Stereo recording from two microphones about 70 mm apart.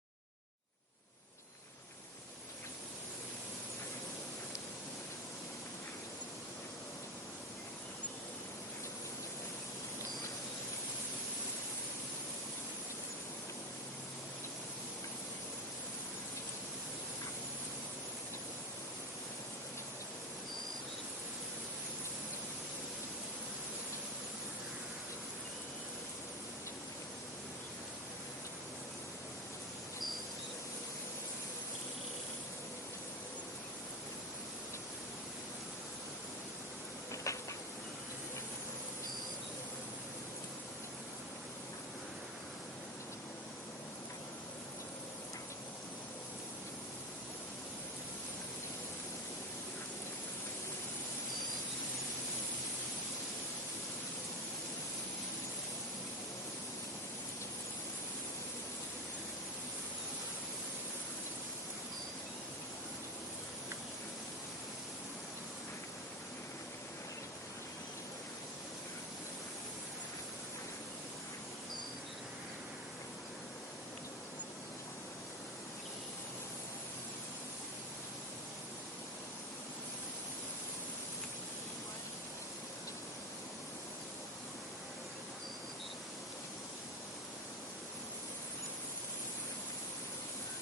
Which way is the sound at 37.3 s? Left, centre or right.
Left.